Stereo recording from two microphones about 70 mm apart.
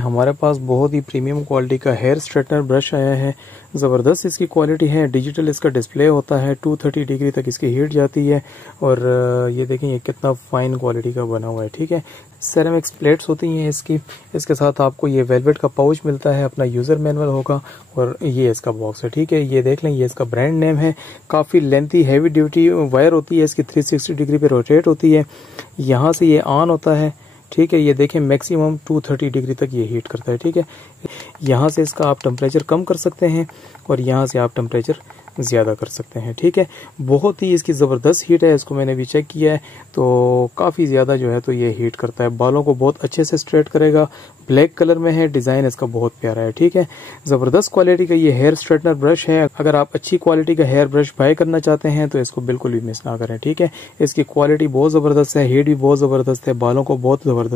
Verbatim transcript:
हमारे पास बहुत ही premium quality का हेयर स्ट्रेटनर ब्रश आया है। ज़बरदस्त इसकी क्वालिटी है। डिजिटल इसका डिस्प्ले होता है। दो सौ तीस डिग्री तक इसकी हीट जाती है। और ये देखें ये कितना फाइन क्वालिटी का बना हुआ है। ठीक है, सेरेमिक्स प्लेट्स होती हैं इसकी। इसके साथ आपको ये वेलवेट का पाउच मिलता है, अपना यूज़र मैनुअल होगा और ये इसका बॉक्स है। ठीक है, ये देख लें, ये इसका ब्रांड नेम है। काफ़ी लेंथी हैवी ड्यूटी वायर होती है इसकी, तीन सौ साठ डिग्री पे रोटेट होती है। यहाँ से ये ऑन होता है। ठीक है, ये देखें मैक्सिमम दो सौ तीस डिग्री तक ये हीट करता है। ठीक है, यहाँ से इसका आप टेम्परेचर कम कर सकते हैं और यहाँ से आप टेम्परेचर ज़्यादा कर सकते हैं। ठीक है, बहुत ही इसकी ज़बरदस्त हीट है। इसको मैंने भी चेक किया है तो काफ़ी ज़्यादा जो है तो ये हीट करता है। बालों को बहुत अच्छे से स्ट्रेट करेगा। ब्लैक कलर में है, डिज़ाइन इसका बहुत प्यारा है। ठीक है, ज़बरदस्त क्वालिटी का ये हेयर स्ट्रेटनर ब्रश है। अगर आप अच्छी क्वालिटी का हेयर ब्रश बाय करना चाहते हैं तो इसको बिल्कुल भी मिस ना करें। ठीक है, इसकी क्वालिटी बहुत ज़बरदस्त है, हीट भी बहुत ज़बरदस्त है, बालों को बहुत ज़बरदस्त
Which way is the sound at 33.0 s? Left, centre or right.
Left.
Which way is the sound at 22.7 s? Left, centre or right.
Centre.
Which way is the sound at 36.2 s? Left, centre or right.
Left.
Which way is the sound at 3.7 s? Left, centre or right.
Left.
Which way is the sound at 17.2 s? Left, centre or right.
Left.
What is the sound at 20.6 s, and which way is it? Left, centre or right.
Speech, left.